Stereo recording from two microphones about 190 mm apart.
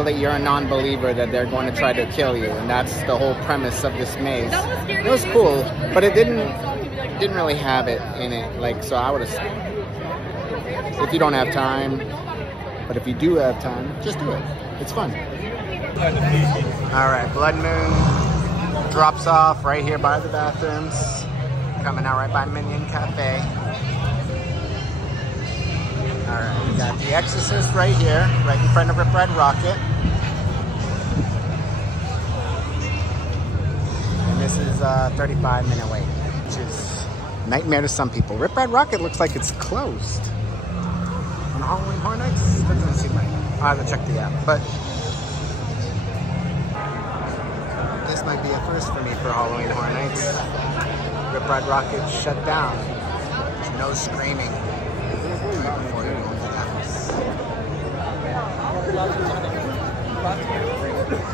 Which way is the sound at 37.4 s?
20° left (ahead or behind).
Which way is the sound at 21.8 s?
5° left (ahead or behind).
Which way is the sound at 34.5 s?
5° left (ahead or behind).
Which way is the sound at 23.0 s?
20° left (ahead or behind).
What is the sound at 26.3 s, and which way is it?
A man's voice, 10° left (ahead or behind).